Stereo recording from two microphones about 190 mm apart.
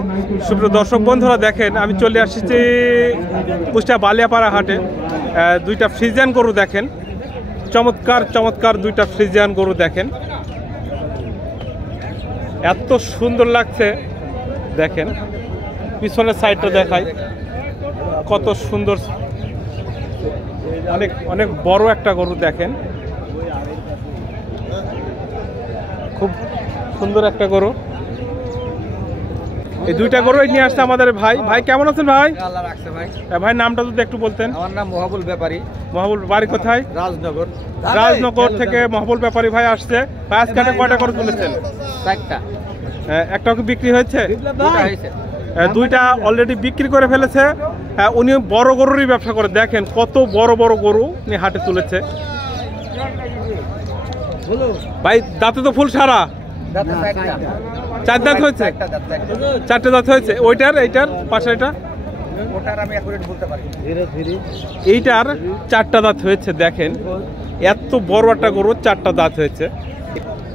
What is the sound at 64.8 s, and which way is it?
Speech, 5° left (ahead or behind).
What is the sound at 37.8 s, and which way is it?
Speech, 15° left (ahead or behind).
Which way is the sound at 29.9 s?
5° right (ahead or behind).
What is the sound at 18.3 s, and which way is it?
A man's voice, centre (ahead or behind).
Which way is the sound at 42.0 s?
5° right (ahead or behind).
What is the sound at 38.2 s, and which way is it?
Speech, 5° right (ahead or behind).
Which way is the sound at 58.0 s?
5° right (ahead or behind).